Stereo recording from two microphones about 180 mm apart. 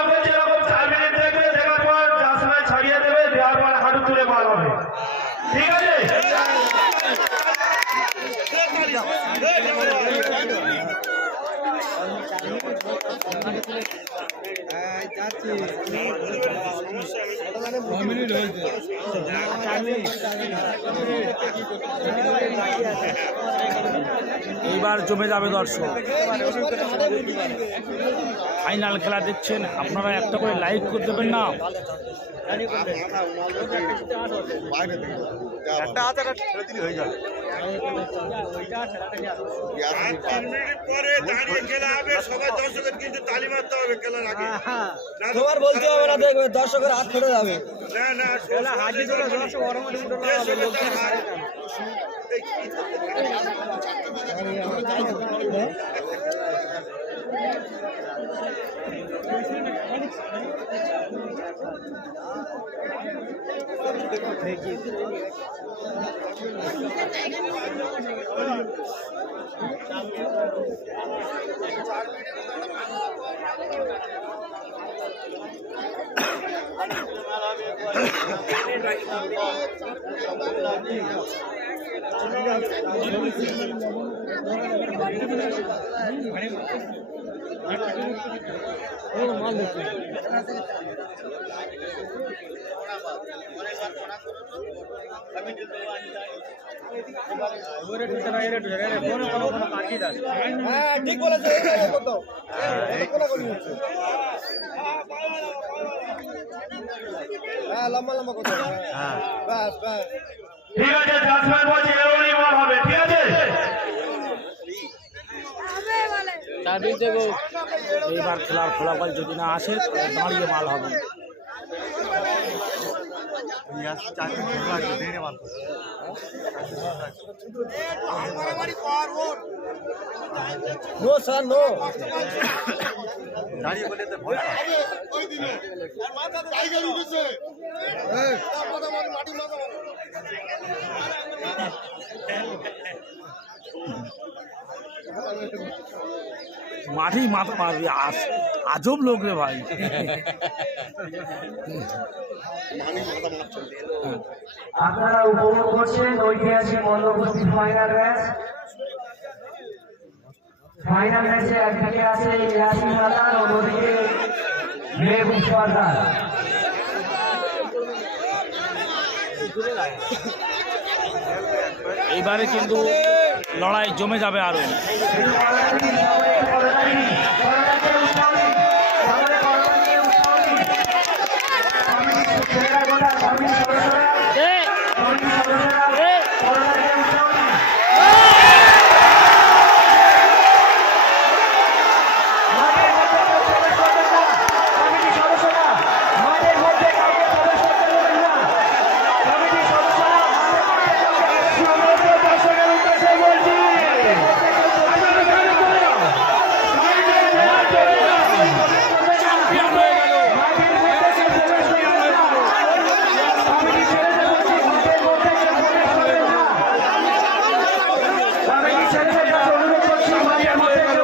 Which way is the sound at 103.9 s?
40° left (ahead or behind).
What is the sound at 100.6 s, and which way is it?
Speech, 30° left (ahead or behind).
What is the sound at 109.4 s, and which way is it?
A man's voice, 30° left (ahead or behind).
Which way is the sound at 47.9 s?
60° right (ahead or behind).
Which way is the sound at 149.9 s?
30° left (ahead or behind).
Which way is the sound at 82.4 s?
65° right (ahead or behind).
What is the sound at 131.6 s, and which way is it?
Speech, 10° left (ahead or behind).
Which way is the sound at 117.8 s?
15° right (ahead or behind).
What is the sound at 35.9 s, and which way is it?
Speech, 15° left (ahead or behind).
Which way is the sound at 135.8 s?
25° left (ahead or behind).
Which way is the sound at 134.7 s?
40° left (ahead or behind).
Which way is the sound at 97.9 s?
10° left (ahead or behind).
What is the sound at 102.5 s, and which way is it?
Speech, 5° left (ahead or behind).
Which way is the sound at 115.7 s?
20° right (ahead or behind).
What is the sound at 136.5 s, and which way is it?
Speech, 35° left (ahead or behind).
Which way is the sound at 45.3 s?
35° left (ahead or behind).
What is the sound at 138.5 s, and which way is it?
Speech, 30° left (ahead or behind).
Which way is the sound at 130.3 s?
25° left (ahead or behind).